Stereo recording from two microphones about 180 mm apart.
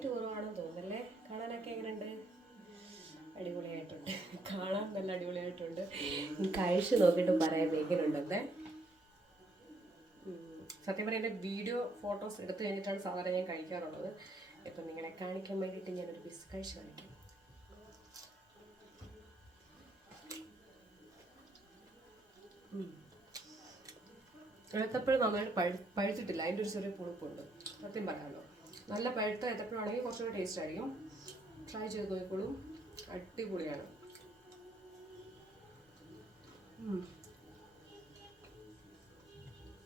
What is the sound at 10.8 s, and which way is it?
Speech, 20° right (ahead or behind).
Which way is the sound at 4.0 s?
30° right (ahead or behind).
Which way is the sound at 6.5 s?
10° right (ahead or behind).